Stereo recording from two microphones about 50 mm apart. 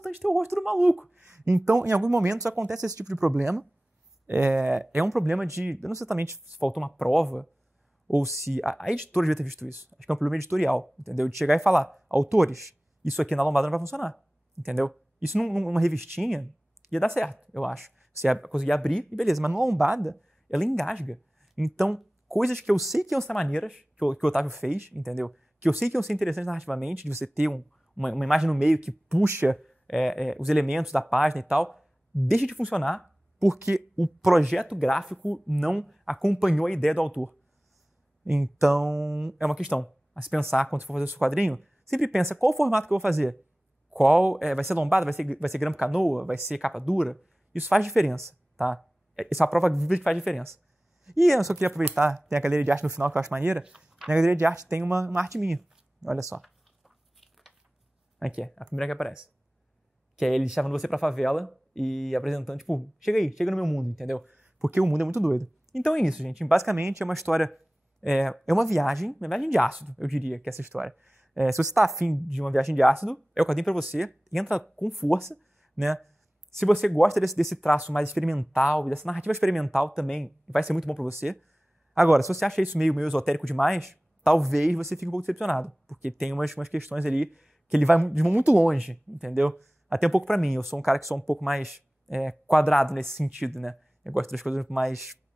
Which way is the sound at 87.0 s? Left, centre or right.
Right.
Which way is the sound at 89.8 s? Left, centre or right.
Centre.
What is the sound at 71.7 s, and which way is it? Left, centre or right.
Speech, centre.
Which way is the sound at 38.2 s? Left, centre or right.
Centre.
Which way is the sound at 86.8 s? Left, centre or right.
Right.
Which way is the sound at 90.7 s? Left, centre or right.
Centre.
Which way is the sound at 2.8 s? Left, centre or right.
Centre.